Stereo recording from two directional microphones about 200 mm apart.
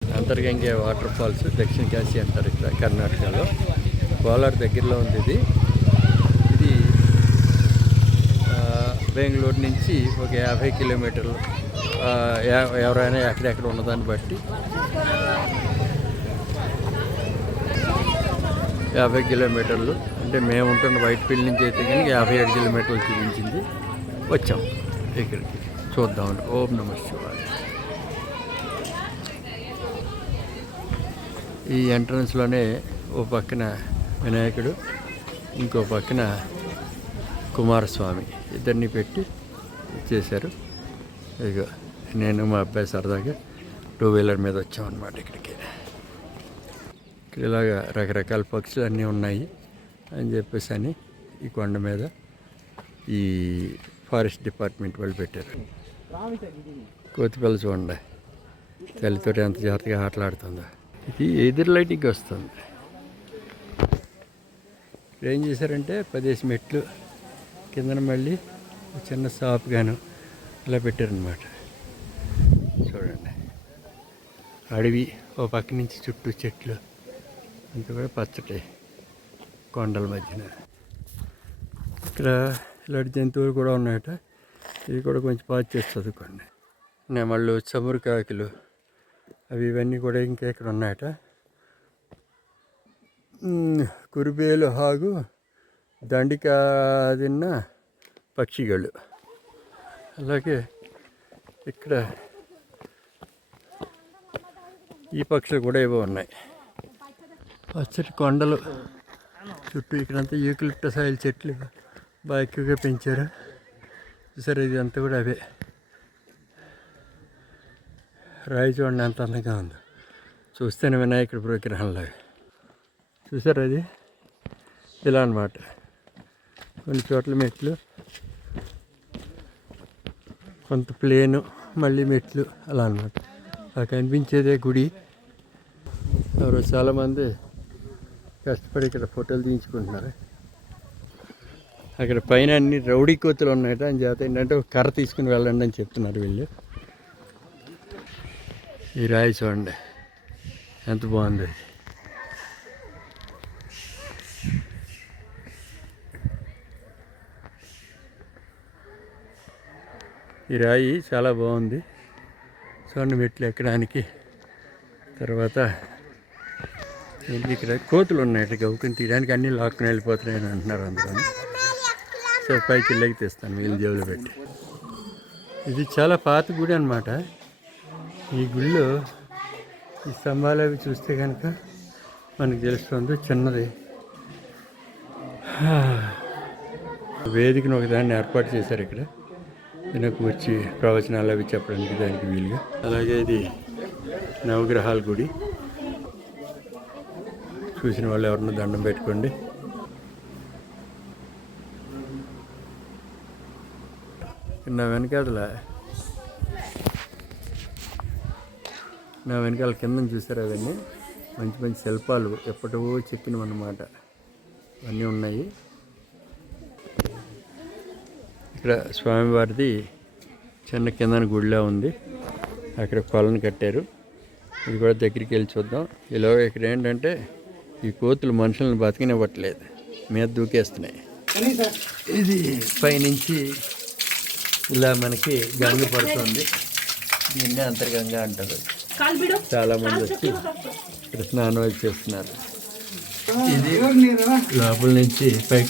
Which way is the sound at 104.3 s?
30° left (ahead or behind).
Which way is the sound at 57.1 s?
5° right (ahead or behind).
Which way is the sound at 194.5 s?
Centre (ahead or behind).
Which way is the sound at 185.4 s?
10° left (ahead or behind).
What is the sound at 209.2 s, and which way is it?
Speech, 10° left (ahead or behind).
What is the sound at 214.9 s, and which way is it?
Speech, 15° left (ahead or behind).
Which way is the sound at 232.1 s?
5° right (ahead or behind).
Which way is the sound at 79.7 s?
10° right (ahead or behind).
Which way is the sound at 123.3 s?
10° left (ahead or behind).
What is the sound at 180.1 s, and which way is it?
Speech, 10° left (ahead or behind).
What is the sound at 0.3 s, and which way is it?
Speech, centre (ahead or behind).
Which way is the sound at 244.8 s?
5° right (ahead or behind).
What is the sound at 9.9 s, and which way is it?
Speech, centre (ahead or behind).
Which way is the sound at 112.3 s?
Centre (ahead or behind).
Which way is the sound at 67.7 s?
5° left (ahead or behind).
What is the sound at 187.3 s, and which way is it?
Speech, centre (ahead or behind).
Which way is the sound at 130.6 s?
10° left (ahead or behind).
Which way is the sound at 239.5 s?
10° right (ahead or behind).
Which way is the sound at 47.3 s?
5° right (ahead or behind).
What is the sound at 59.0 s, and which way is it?
Speech, 5° right (ahead or behind).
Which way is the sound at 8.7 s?
Centre (ahead or behind).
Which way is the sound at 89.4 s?
5° left (ahead or behind).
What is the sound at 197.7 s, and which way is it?
Speech, centre (ahead or behind).